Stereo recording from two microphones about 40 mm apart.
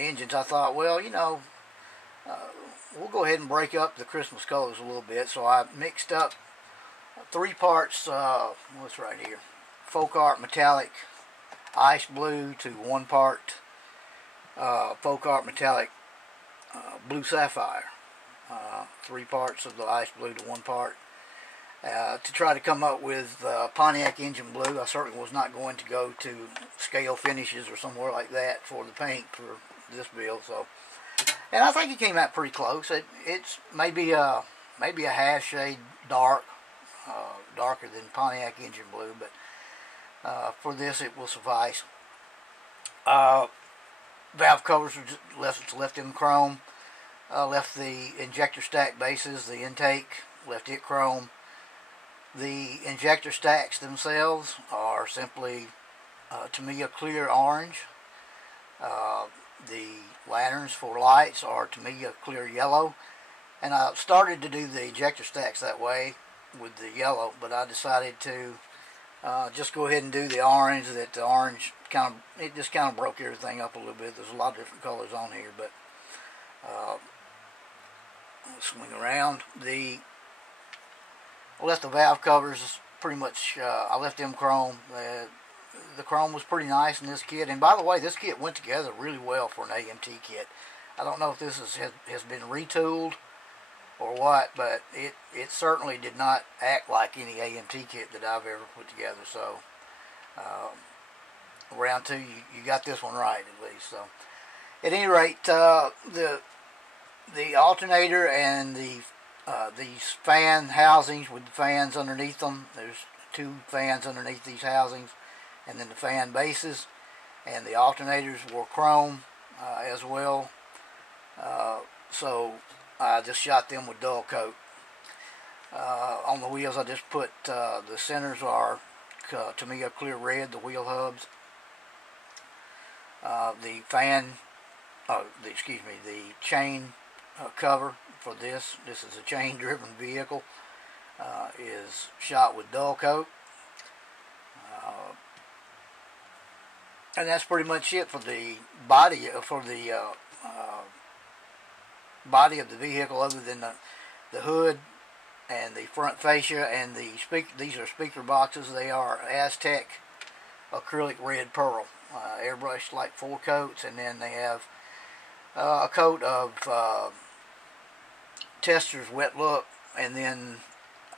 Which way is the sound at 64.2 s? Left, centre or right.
Right.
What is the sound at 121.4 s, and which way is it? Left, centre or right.
Speech, right.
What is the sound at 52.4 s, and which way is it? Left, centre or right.
Speech, right.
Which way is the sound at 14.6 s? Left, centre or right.
Right.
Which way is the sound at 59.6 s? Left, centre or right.
Right.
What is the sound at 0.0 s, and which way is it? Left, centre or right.
Speech, right.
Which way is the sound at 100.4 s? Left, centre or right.
Right.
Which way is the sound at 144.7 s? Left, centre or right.
Right.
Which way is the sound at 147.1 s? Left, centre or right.
Right.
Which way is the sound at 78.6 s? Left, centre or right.
Right.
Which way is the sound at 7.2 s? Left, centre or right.
Right.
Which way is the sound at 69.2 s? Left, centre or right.
Right.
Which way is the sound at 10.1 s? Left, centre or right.
Right.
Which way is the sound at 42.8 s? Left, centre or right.
Right.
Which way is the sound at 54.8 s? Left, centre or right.
Right.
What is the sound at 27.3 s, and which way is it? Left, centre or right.
Speech, right.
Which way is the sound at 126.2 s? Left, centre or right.
Right.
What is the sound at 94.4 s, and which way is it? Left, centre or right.
Speech, right.